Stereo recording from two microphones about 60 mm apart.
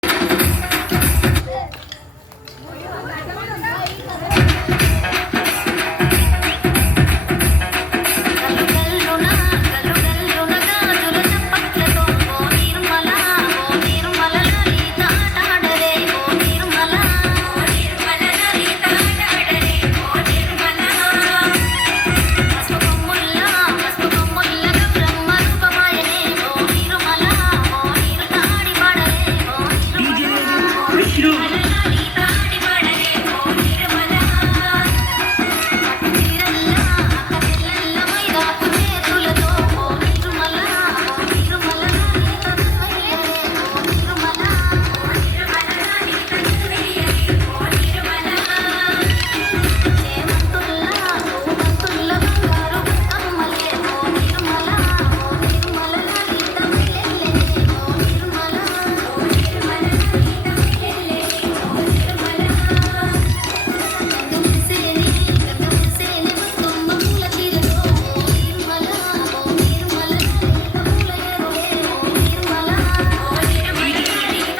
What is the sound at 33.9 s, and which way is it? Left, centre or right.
Music, left.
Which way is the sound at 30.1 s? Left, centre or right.
Right.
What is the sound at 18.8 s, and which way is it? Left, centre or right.
Music, centre.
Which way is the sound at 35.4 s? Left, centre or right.
Left.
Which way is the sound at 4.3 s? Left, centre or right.
Centre.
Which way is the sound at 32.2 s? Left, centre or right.
Centre.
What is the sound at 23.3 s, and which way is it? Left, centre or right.
Music, centre.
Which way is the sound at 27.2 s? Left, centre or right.
Centre.